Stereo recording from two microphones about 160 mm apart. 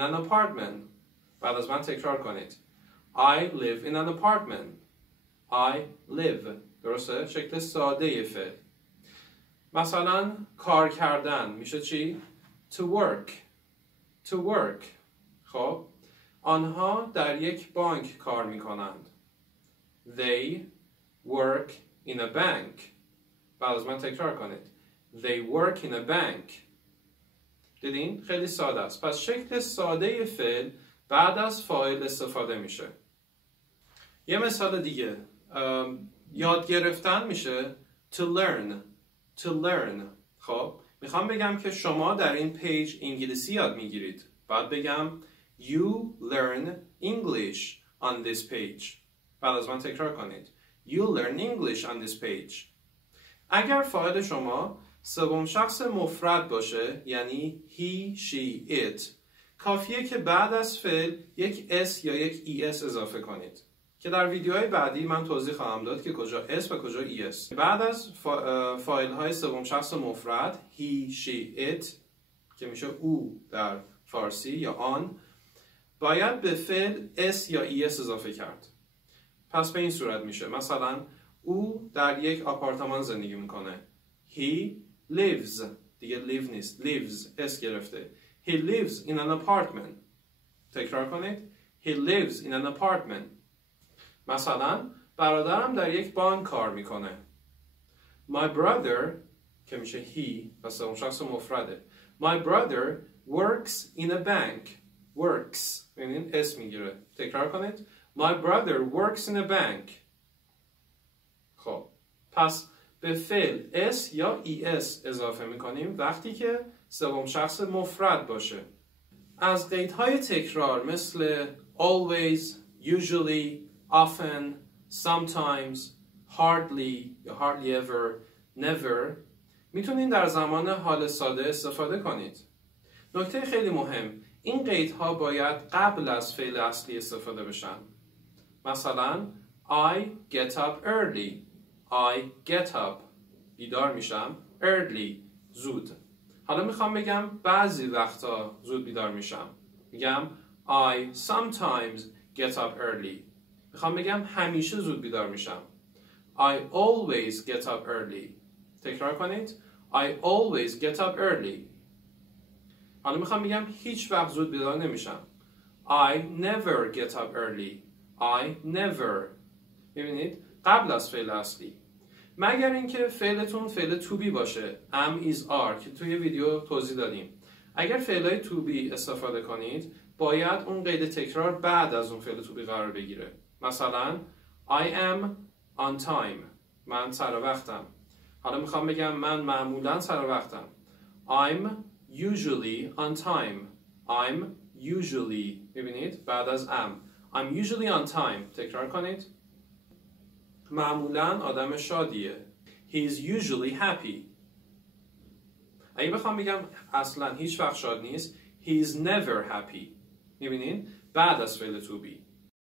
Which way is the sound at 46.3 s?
15° right (ahead or behind).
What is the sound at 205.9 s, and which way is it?
A man's voice, 15° right (ahead or behind).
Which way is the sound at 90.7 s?
15° right (ahead or behind).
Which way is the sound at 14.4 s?
15° right (ahead or behind).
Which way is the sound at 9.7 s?
15° right (ahead or behind).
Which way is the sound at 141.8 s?
15° right (ahead or behind).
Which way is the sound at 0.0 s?
15° right (ahead or behind).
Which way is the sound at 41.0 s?
15° right (ahead or behind).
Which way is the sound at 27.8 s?
15° right (ahead or behind).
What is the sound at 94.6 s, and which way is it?
Speech, 15° right (ahead or behind).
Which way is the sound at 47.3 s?
20° right (ahead or behind).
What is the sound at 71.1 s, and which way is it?
Speech, 20° right (ahead or behind).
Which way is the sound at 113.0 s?
15° right (ahead or behind).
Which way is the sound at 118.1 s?
20° right (ahead or behind).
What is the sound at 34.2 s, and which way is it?
Speech, 15° right (ahead or behind).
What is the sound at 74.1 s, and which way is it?
Speech, 15° right (ahead or behind).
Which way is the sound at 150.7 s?
15° right (ahead or behind).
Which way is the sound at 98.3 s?
15° right (ahead or behind).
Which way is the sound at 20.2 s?
20° right (ahead or behind).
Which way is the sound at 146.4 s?
15° right (ahead or behind).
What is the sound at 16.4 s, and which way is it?
Speech, 15° right (ahead or behind).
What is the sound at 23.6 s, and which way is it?
Speech, 15° right (ahead or behind).